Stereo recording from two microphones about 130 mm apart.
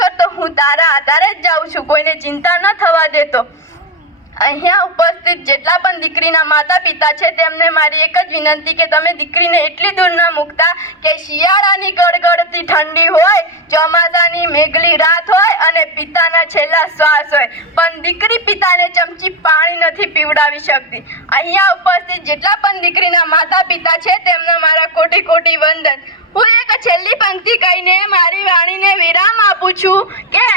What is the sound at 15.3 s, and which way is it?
A woman's voice, 25° left (ahead or behind).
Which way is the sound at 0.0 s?
25° left (ahead or behind).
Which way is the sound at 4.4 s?
25° left (ahead or behind).